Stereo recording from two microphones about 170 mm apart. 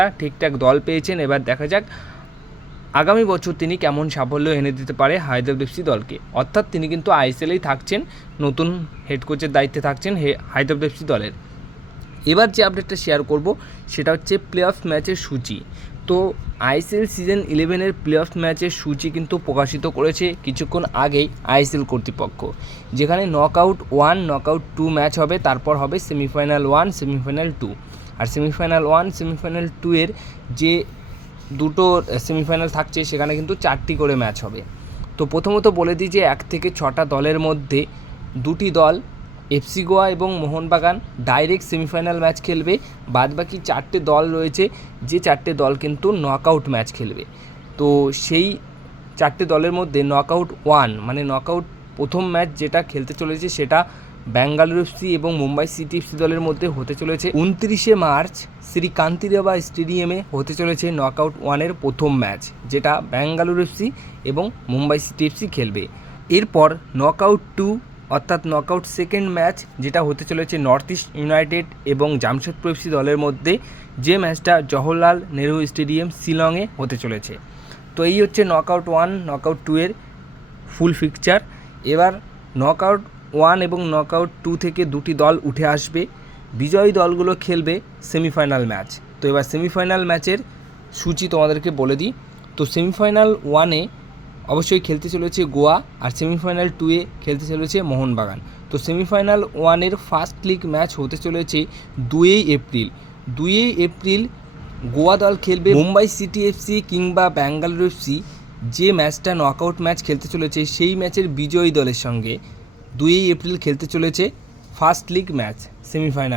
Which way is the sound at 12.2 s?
20° right (ahead or behind).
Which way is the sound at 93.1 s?
25° right (ahead or behind).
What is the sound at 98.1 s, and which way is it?
Speech, 25° right (ahead or behind).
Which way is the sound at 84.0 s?
10° right (ahead or behind).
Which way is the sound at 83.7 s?
Centre (ahead or behind).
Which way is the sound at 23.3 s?
20° right (ahead or behind).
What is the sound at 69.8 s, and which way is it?
Speech, 15° right (ahead or behind).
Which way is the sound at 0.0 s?
10° right (ahead or behind).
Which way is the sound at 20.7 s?
20° right (ahead or behind).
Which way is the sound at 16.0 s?
15° right (ahead or behind).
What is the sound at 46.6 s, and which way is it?
A man's voice, 15° right (ahead or behind).